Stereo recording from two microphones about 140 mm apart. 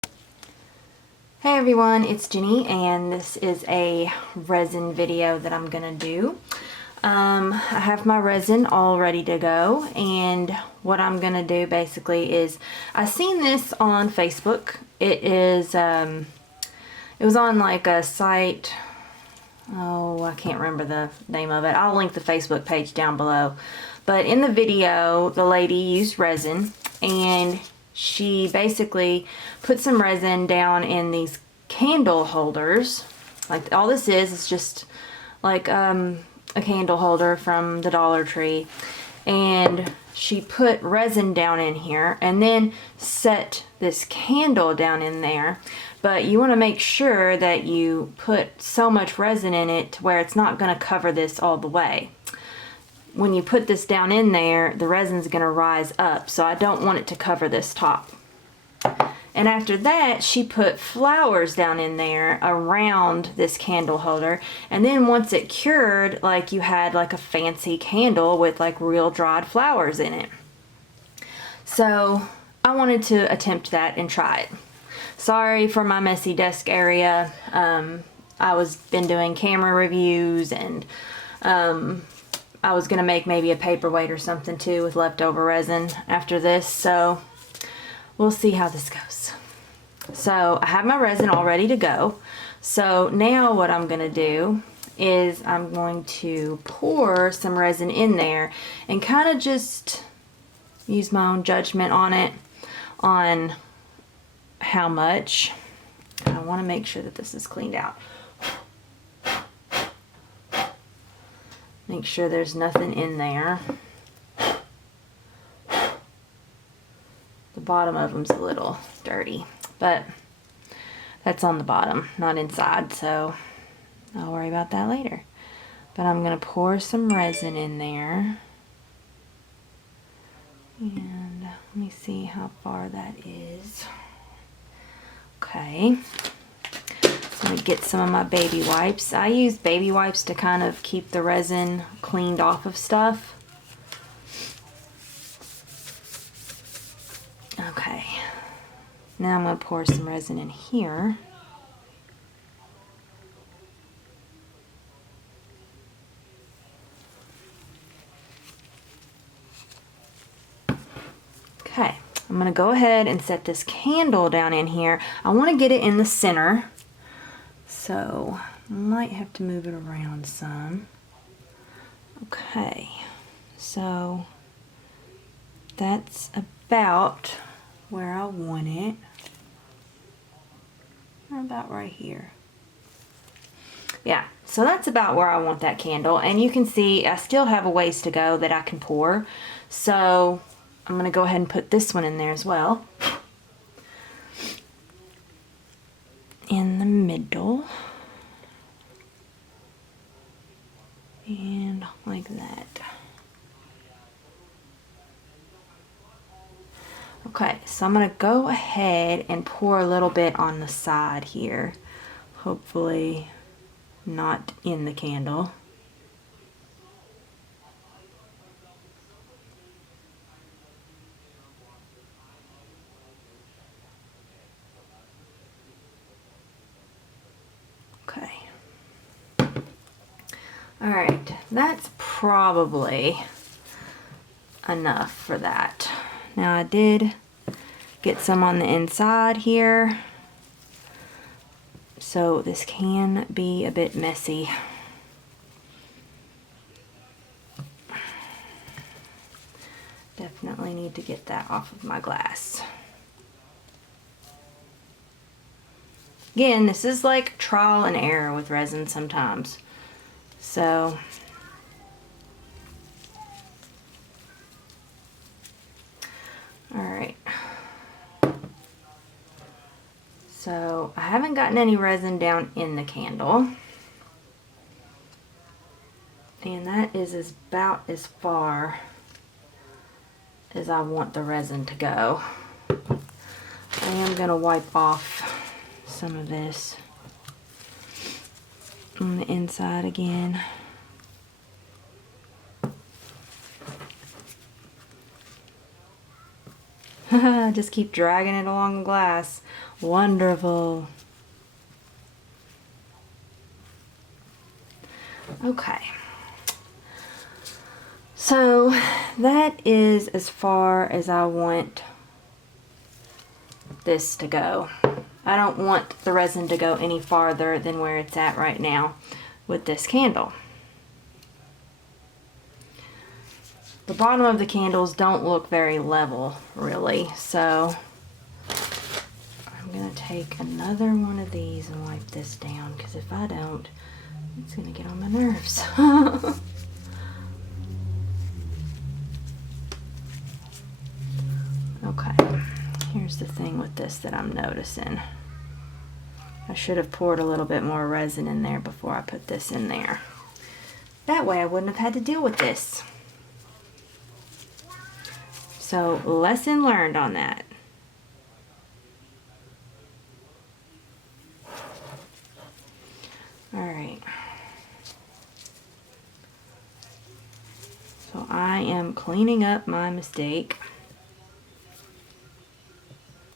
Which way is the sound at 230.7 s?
35° left (ahead or behind).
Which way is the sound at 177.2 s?
15° left (ahead or behind).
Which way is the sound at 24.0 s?
30° left (ahead or behind).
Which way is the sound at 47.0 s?
35° left (ahead or behind).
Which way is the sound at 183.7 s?
10° left (ahead or behind).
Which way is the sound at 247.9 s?
40° left (ahead or behind).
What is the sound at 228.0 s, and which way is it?
Whispering, 30° left (ahead or behind).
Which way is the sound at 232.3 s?
35° left (ahead or behind).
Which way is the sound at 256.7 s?
35° left (ahead or behind).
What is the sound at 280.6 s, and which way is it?
Speech, 30° left (ahead or behind).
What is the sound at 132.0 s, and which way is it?
Speech, 40° left (ahead or behind).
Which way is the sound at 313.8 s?
25° left (ahead or behind).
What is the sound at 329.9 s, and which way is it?
Speech, 30° left (ahead or behind).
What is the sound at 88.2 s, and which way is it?
A woman's voice, 35° left (ahead or behind).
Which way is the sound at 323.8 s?
35° left (ahead or behind).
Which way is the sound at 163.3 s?
35° left (ahead or behind).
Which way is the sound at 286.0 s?
40° left (ahead or behind).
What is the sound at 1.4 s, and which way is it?
Speech, 30° left (ahead or behind).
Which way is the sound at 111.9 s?
30° left (ahead or behind).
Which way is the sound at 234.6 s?
30° left (ahead or behind).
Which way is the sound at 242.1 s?
45° left (ahead or behind).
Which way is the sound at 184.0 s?
25° left (ahead or behind).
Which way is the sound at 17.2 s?
30° left (ahead or behind).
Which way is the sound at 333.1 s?
40° left (ahead or behind).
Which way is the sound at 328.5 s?
40° right (ahead or behind).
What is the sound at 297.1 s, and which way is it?
Speech, 35° left (ahead or behind).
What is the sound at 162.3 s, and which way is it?
Speech, 40° left (ahead or behind).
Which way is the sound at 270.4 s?
35° left (ahead or behind).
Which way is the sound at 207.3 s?
30° left (ahead or behind).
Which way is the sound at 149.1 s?
40° left (ahead or behind).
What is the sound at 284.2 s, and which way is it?
Speech, 30° left (ahead or behind).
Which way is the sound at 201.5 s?
45° left (ahead or behind).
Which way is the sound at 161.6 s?
30° left (ahead or behind).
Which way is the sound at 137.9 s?
45° left (ahead or behind).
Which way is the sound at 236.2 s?
40° left (ahead or behind).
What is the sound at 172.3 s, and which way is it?
Speech, 30° left (ahead or behind).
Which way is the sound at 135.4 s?
35° left (ahead or behind).